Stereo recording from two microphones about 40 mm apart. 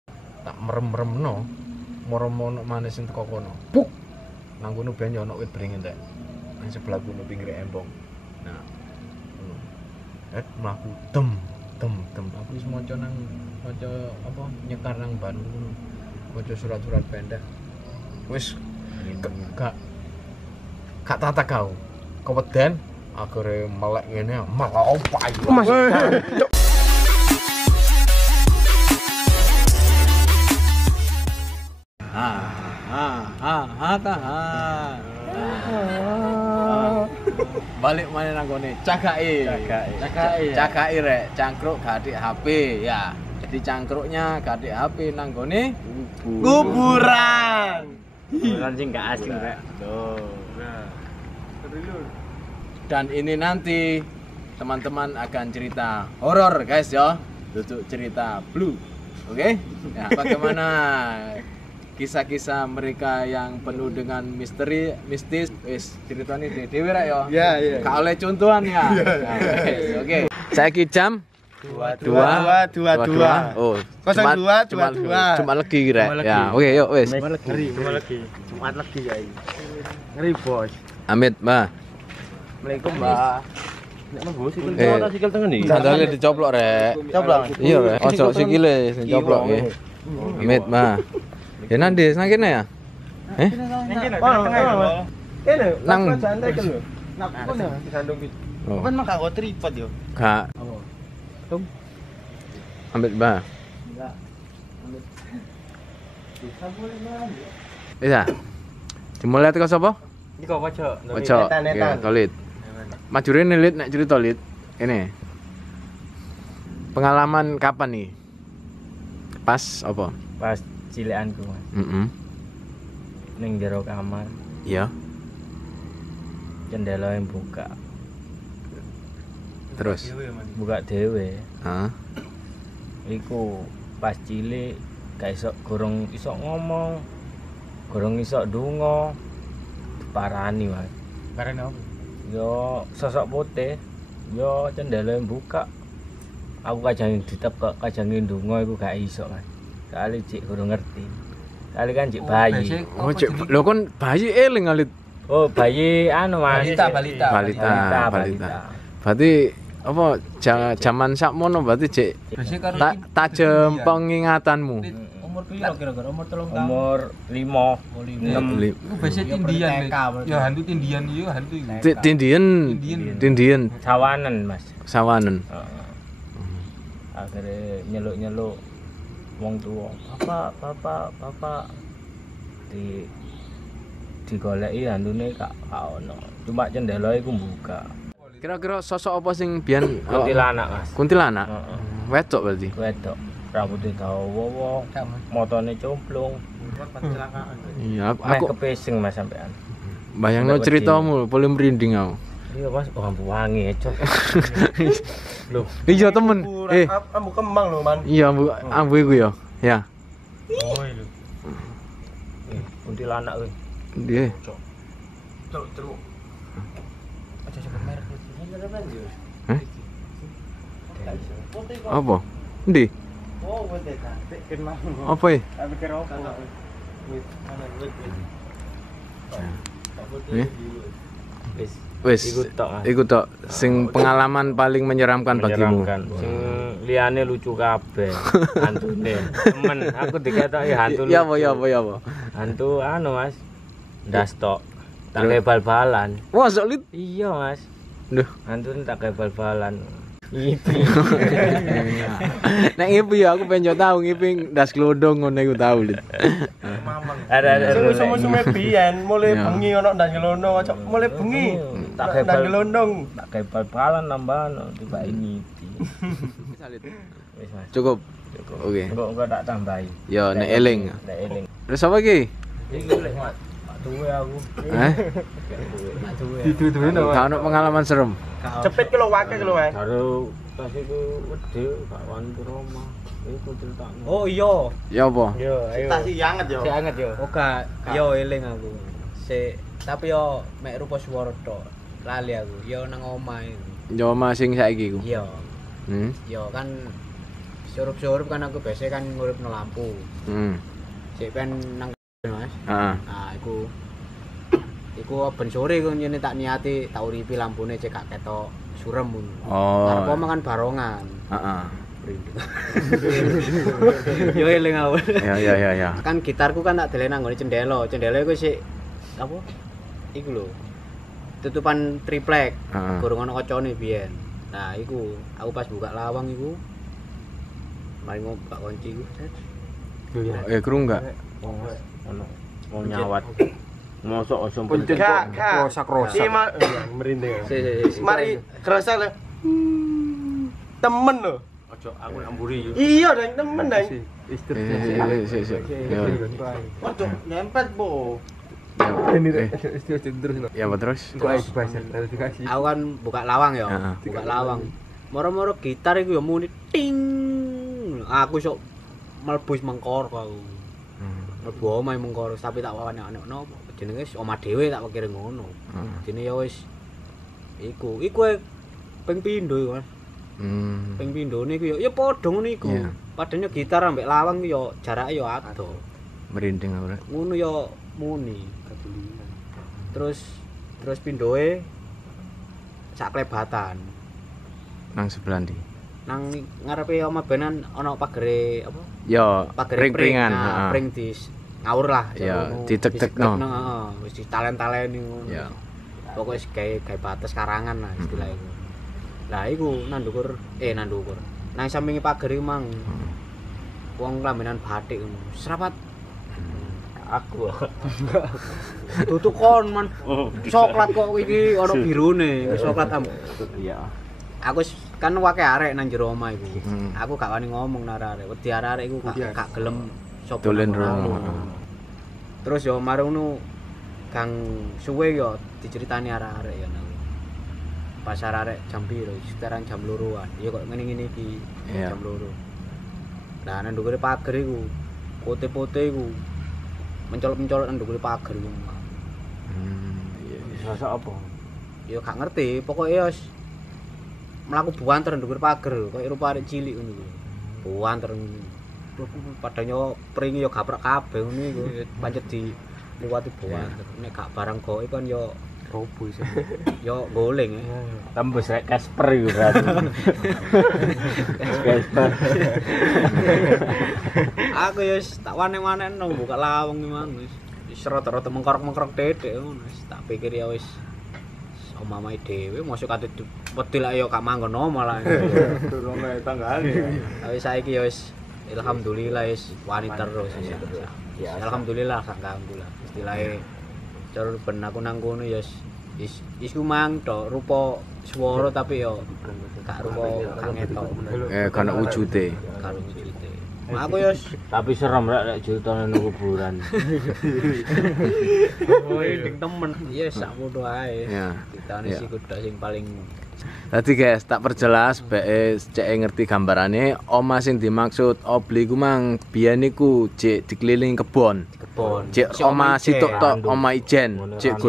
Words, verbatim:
Tak merem-meremno, moro-mono manis sing teko kono. Buk. Nang kono ben yo ono wit beringin rek. Nang sebelah kono pinggir embong. Nah. Ngono. Eh mlaku dem, dem, dem. Aku wis maca nang maca apa nyekar nang ban ngono. Maca surat-surat pendek. Wis gak gak tata kau. Keweden akhirnya melek ngene, malah opai. Ha ha ha ha ta ha. Balik mana nang gone? Cagake. Cagake. Cagake. Cagake rek, cangkruk gadik H P ya. Jadi cangkruknya gadik H P nang gone kuburan. Kuburan sing gak asing rek. Tuh. Nah. Dan ini nanti teman-teman akan cerita horor guys ya. Duduk cerita blue. Oke? Okay? Nah, bagaimana kisah-kisah mereka yang penuh dengan misteri, mistis, wis ceritane dhewe rek ya. Iya, iya. Gak oleh contohan ya. Oke. Saiki jam dua dua dua dua. Oh, nol dua dua dua. Cuma legi rek. Ya, oke yuk wis. Cuma legi, cuma legi. Cuma legi ya iki. Ngeri bos. Amit, Mbah. Assalamualaikum, Mbah. Nek mlebu sikil ora sikil tengen iki. Sandale dicoplok rek. Coplok. Iya rek. Ojo sikile sing coplok nggih. Amit, Mbah. Ya nanti, nang kene ya? Eh? Nang kene, tengah. Kene, nang santai kan lho. Nak kono disandung iki. Kan mak gak tripod yo. Gak. Apa? Tum. Ambil, Mbah. Enggak. Ambil. Bisa boleh, Mbah. Bisa. Dimulai teko sapa? Iki kok ojo. Ojo. Ya, tolit. Maju rene lit nek cerita lit. Ini. Pengalaman kapan nih? Pas apa? Pas cilekanku, Mas. Heeh. Ning jero kamar. Iya. Jendela yang buka. Terus buka dhewe. Heeh. Iku pas cilik gak iso gorong iso ngomong. Gorong iso ndonga. Parani, Mas. Parani opo? Yo sosok putih. Yo jendela yang buka. Aku kajane ditepek, kajane ndonga iku gak iso, Mas. Kali cik kurang ngerti. Kali kan cik bayi. Oh, cik. Lho kon bayi eling alit. Oh, bayi anu Mas. Balita, balita. Balita, balita. Berarti apa zaman sakmono berarti cik tajem pengingatanmu. Umur piro kira-kira? Umur telung tahun. Umur lima, enam. Iku base tindian. Ya hantu tindian iki hantu iki. Tindian. Tindian. Sawanen, Mas. Sawanen. Heeh. Akhire nyeluk-nyeluk wong tua, bapak, bapak, bapak di digoleki handune gak ono. Cuma jendela iku buka. Kira-kira sosok apa sing biyen kuntilanak, Mas? Kuntilanak. Heeh. Wedok berarti. Wedok. Rambutnya dawa, motone cemplung. Iya, aku kepesing Mas sampean. Bayangno ceritamu, boleh merinding aku. Iya Mas, oh ambu wangi cok. Loh, iya temen. Eh, ambu kembang lho, Man. Iya, ambu ambu iku ya. Ya. Oh, lho. Eh, kuntilanak kuwi. Nggih. Cok. Cok, terus. Aja sebut merek iki. Heh? Apa? Endi? Oh, wete ta. Ken mang. Apa iki? Tak pikir opo. Wit, ana wit. Eh? Wis. Wis, iku tok sing pengalaman paling menyeramkan, menyeramkan. bagimu. Sing liyane lucu kabeh. Hantune. Temen, aku diketoki hantu. Ya apa ya apa ya apa. Hantu anu, Mas. Ndas tok. Tak kayak bal-balan. Wah, sok lit. Iya, Mas. Duh, hantune tak kayak bal-balan. Ngipi. Nek ngipi ya aku pengen tahu ngipi ndas glodong ngono iku tahu lit. Ada-ada sing sume-sume biyen mulai bengi ono ndas glodong, ojo mulai bengi. Tak kayak glodong, tak kayak bal-balan nambahan tiba ngipi. Cukup. Cukup. Okey. Engkau tak tambahi. Ya, nak eling. Nak eling. Terus apa lagi? Mak tua aku. Eh? Mak tua. Itu tu nak. Kau nak pengalaman serem. Cepet ke lo wakil ke lo eh? Karo tas iku wedhe gak wani ke rumah. Iku critakno. Oh iya. Ya apa? Yo, ayo. Tas iki anget yo. Sik anget yo. Oke, yo eling aku. Sik tapi yo mek rupa swara tok. Lali aku. Yo nang omah iku. Yo omah sing saiki iku. Iya. Hmm. Yo kan surup-surup kan aku biasa kan nguripno lampu. Hmm. Sik ben nang Mas. Heeh. Nah, iku iku ben sore ku nyene tak niati tak uripi lampune cek gak ketok surem ngono. Oh. Karep mangan barongan. Heeh. Yo eling aku. Ya ya ya ya. Kan gitarku kan tak delen nang ngene cendelo. Cendelo iku sik apa? Iku lho. Tutupan triplek. Gorong ana kacane biyen. Nah, iku aku pas buka lawang iku mari ngopak kunci iku. Eh, krung enggak? Ono mau nyawat. Mosok ojo pencet krosak-krosak. Merinding. Mari kerasa le. Temen lho. Ojo aku amburi yo. Iya, Dang, temen, Dang. Istri. Sik sik. Ojo nempet, Po. Ini istri terus. Ya, apa terus? Aku kan buka lawang ya. Buka lawang. Moro-moro gitar iku ya muni ting. Aku sok mlebus mengkor aku. Mlebu omah mengkor tapi tak wawane-wane jenenge omah dhewe tak pikir ngono. Dene ya wis iku, iku ping pindho iku, Mas. Hmm. Ping pindhone iku ya ya padha ngono iku. Padahal gitar ambek lawang ya jarake ya ado. Merinding ora. Ngono ya muni. Terus terus pindhoe sak klebatan. Nang sebelah ndi? Nang ngarepe omah benan ana pagere apa? Ya, pring-pringan, heeh. Pring di ngawur lah ya ditek-tekno. Heeh, wis ditalen-taleni ngono. Ya. Pokoke gawe gawe batas karangan lah istilah iku. Lah iku nang ndukur, eh nang ndukur. Nang sampinge pager iku mang. Wong lambenan bathik ngono. Serapat aku. Tutuk kon man. Coklat kok iki ana birune, coklat am. Iya. Aku kan wake arek nang jero omah iku. Hmm. Aku gak wani ngomong nang arek. Wedi arek iku gak gak gelem sapa. Dolen rono. Terus yo marung ngono gang suwe yo diceritani arek-arek ya nang. Pas arek jam piro? Sekitaran jam loroan. Ya kok ngene-ngene iki yeah. Jam loro. Lah nang ndukure pager iku, pote-pote iku mencolot-mencolot nang ndukure pager iku. Hmm, iya. Sosok apa? Ya gak ngerti, pokoke yo mlaku buanter ndukur pager koyo rupa arek cilik ngono iku. Buanter. Padahal pring yo gaprak kabeh ngono iku. Pancet di liwati buanter. Nek gak barang goe kan yo robo iso. Yo goleng. Tembus rek Casper iku berarti. Casper. Aku yo tak wane-wanekno buka lawang iki mang wis. Wis rata-rata mengkorok-mengkorok dedek ngono wis tak pikir ya wis omah-omahe dhewe mosok kate wedi lak yo gak manggon omah lah. Durung tanggane. Tapi saiki yo wis alhamdulillah wis wani terus wis. Ya alhamdulillah sak ganggu lah. Istilahe cara ben aku nang kono yo wis wis kumang tok rupa swara tapi yo gak rupa gak ngetok. Eh gak ono wujude. Gak ono wujude. Aku yo tapi serem rek nek ceritane nang kuburan. Woi, ding temen. Ya sak podo ae. Ya. Ditane sik kudu sing paling. Dadi guys, tak perjelas bae cek ngerti gambarane omah sing dimaksud Obli ku mang biyen niku cek dikelilingi kebon. Kebon. Cek omah sitok tok, omah ijen. Cek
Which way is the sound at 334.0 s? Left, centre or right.
Left.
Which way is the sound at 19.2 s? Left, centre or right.
Centre.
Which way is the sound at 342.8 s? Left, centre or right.
Centre.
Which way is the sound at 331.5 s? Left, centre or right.
Left.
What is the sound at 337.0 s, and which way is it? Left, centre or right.
Speech, right.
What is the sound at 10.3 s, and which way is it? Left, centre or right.
Speech, centre.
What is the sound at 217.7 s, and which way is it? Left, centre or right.
Speech, centre.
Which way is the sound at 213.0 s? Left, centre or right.
Centre.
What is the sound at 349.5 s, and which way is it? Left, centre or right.
Speech, right.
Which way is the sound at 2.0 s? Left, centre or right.
Centre.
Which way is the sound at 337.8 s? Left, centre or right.
Centre.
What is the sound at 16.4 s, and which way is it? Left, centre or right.
Speech, centre.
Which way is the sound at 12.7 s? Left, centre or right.
Centre.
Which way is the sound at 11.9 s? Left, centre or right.
Centre.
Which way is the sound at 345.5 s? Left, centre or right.
Centre.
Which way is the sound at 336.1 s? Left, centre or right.
Right.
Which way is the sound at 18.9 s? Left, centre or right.
Right.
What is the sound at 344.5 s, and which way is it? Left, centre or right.
Speech, centre.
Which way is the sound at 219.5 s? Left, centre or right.
Centre.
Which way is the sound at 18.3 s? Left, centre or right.
Centre.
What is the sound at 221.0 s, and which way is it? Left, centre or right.
Speech, centre.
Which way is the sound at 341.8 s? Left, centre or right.
Centre.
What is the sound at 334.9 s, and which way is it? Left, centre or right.
Speech, right.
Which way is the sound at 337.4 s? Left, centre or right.
Centre.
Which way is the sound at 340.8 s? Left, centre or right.
Centre.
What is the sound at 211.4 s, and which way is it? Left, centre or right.
Vehicle, centre.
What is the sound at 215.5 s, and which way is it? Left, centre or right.
Speech, centre.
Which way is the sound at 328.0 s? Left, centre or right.
Centre.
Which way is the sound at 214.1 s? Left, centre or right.
Centre.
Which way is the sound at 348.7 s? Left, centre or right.
Centre.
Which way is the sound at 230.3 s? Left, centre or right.
Centre.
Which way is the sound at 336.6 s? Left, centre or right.
Centre.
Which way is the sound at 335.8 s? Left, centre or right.
Centre.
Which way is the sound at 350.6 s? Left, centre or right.
Centre.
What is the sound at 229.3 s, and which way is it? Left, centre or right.
Speech, centre.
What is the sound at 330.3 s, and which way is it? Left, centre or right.
Speech, centre.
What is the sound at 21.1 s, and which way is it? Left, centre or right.
Speech, centre.